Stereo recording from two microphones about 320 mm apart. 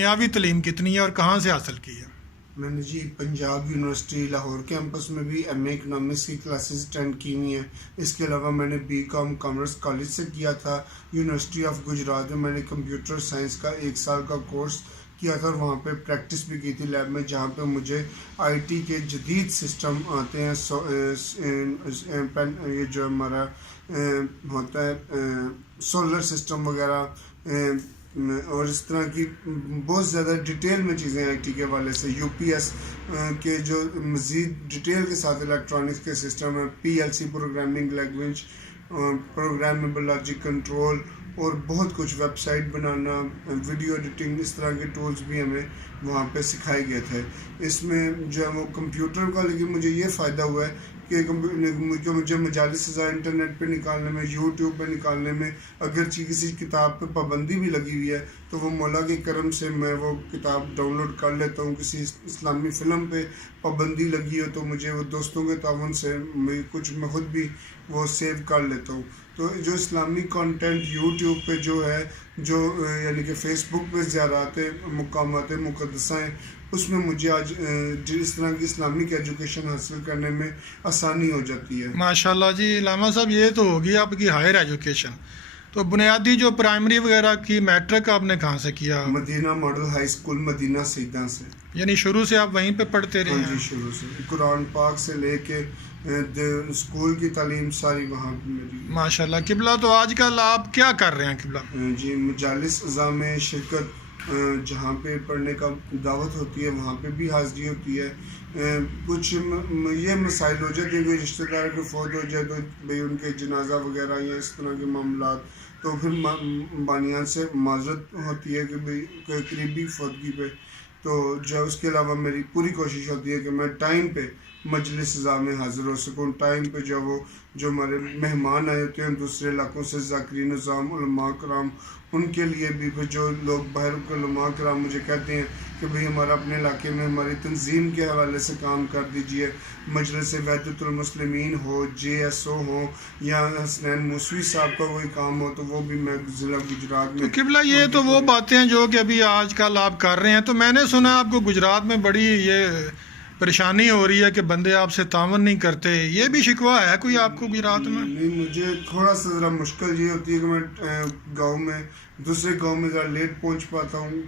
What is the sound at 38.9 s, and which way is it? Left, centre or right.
Speech, right.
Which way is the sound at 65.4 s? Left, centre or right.
Right.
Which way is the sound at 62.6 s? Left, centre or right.
Right.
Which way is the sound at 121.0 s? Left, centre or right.
Right.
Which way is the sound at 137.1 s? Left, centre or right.
Right.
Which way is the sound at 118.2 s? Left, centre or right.
Right.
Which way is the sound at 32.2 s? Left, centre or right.
Right.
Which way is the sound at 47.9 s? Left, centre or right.
Right.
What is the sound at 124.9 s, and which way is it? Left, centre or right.
A man's voice, right.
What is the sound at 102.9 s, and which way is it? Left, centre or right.
Speech, right.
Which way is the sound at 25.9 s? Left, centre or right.
Centre.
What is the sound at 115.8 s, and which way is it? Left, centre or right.
Speech, right.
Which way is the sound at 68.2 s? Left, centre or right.
Right.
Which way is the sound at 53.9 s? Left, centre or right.
Right.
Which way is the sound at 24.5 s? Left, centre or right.
Right.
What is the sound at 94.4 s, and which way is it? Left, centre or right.
Speech, right.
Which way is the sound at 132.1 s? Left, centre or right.
Right.